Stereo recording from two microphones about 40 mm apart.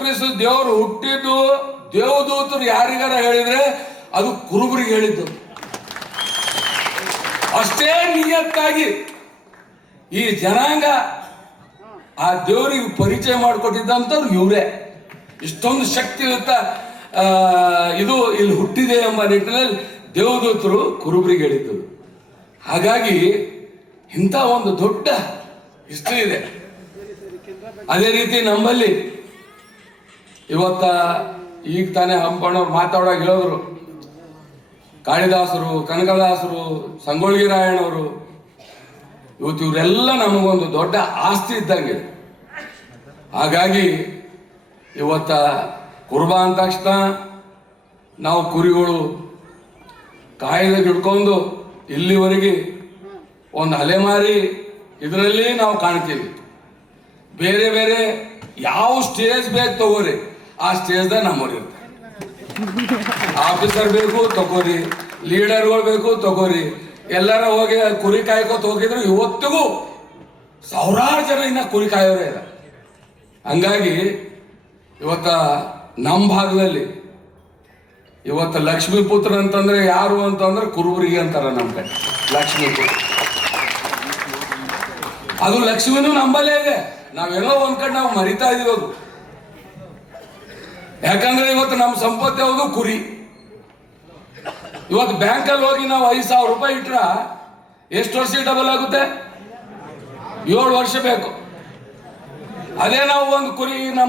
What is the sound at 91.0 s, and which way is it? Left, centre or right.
A man's voice, centre.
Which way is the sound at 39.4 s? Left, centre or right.
Centre.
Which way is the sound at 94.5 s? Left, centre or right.
Centre.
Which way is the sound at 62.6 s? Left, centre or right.
Centre.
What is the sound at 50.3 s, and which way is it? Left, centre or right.
A man's voice, centre.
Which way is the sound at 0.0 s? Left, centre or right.
Centre.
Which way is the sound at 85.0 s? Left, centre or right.
Left.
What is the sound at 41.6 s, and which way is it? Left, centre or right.
A man's voice, centre.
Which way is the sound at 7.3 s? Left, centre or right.
Centre.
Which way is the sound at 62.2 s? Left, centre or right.
Centre.